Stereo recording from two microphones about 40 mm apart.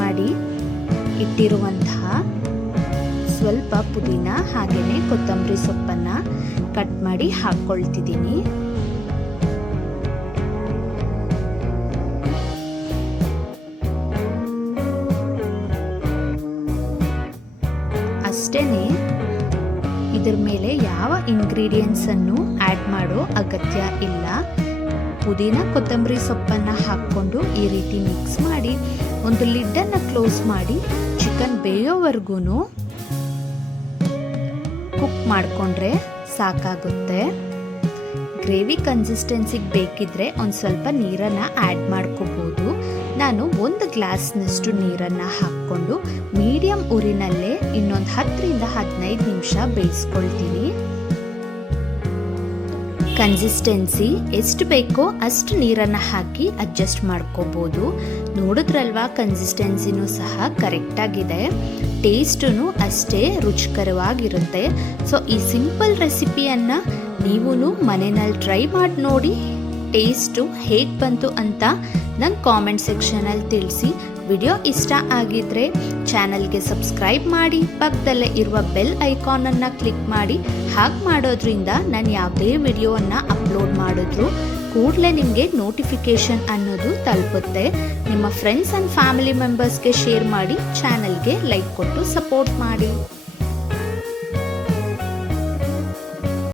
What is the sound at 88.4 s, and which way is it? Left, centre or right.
A woman's voice, left.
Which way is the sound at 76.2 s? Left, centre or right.
Left.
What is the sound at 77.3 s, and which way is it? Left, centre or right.
Speech, left.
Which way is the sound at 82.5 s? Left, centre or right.
Left.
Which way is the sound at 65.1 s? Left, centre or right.
Left.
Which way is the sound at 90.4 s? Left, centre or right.
Left.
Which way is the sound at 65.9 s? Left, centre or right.
Left.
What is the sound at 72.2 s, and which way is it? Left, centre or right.
A woman's voice, left.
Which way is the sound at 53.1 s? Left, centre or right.
Left.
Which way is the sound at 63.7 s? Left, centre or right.
Left.